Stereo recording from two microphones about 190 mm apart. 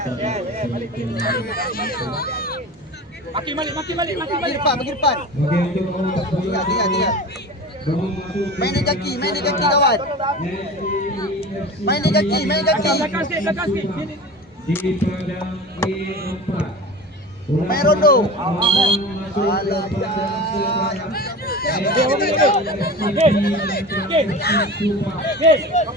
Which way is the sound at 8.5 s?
60° left (ahead or behind).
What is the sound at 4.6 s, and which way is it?
A man's voice, 55° left (ahead or behind).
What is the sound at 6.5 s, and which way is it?
A man's voice, 65° left (ahead or behind).